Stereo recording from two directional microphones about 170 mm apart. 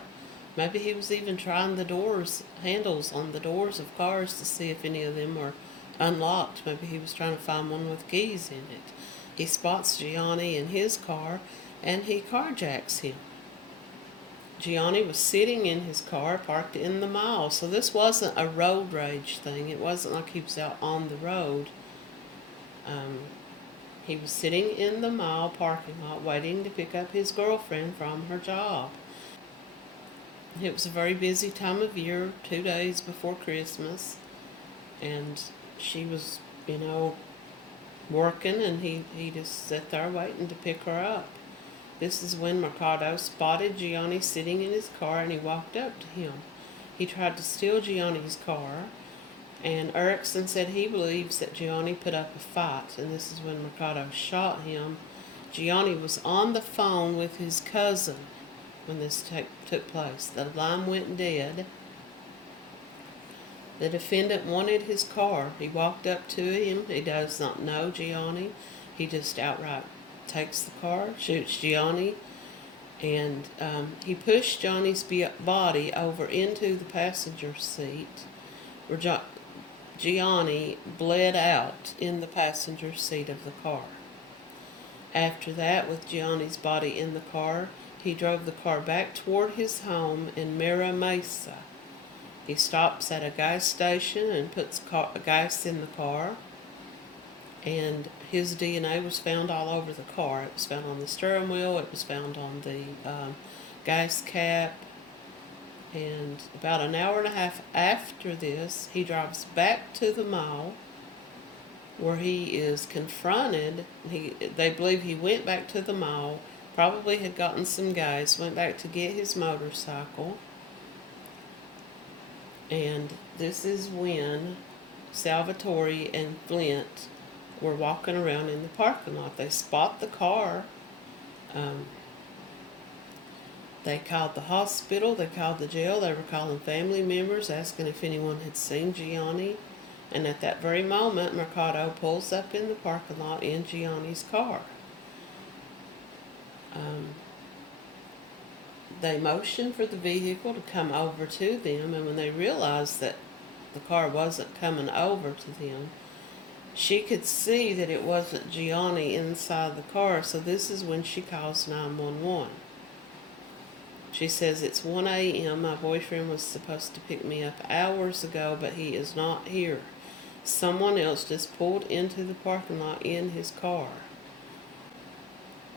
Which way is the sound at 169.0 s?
50° left (ahead or behind).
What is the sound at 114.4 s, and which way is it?
Speech, 50° left (ahead or behind).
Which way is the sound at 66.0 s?
50° left (ahead or behind).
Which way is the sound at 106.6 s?
50° left (ahead or behind).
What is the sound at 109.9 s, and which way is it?
Speech, 50° left (ahead or behind).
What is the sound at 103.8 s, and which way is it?
Speech, 50° left (ahead or behind).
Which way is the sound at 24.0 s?
50° left (ahead or behind).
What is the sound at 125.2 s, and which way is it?
Speech, 50° left (ahead or behind).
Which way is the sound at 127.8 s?
50° left (ahead or behind).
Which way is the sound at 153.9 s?
50° left (ahead or behind).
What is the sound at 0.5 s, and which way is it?
Speech, 50° left (ahead or behind).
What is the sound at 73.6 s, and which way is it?
Speech, 50° left (ahead or behind).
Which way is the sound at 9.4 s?
50° left (ahead or behind).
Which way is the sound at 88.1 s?
50° left (ahead or behind).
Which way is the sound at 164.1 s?
50° left (ahead or behind).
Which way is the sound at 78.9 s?
50° left (ahead or behind).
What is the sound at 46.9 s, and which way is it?
A woman's voice, 50° left (ahead or behind).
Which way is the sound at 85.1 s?
50° left (ahead or behind).